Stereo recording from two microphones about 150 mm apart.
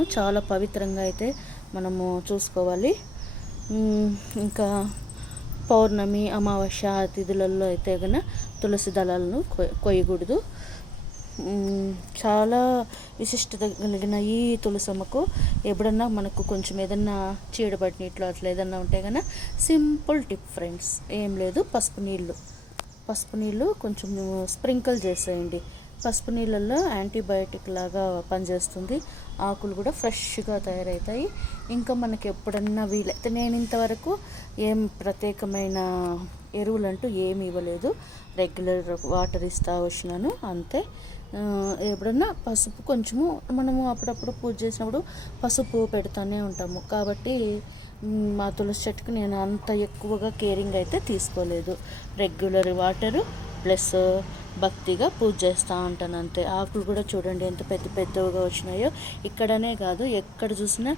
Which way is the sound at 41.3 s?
20° left (ahead or behind).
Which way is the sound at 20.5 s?
15° left (ahead or behind).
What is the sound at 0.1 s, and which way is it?
Speech, 10° left (ahead or behind).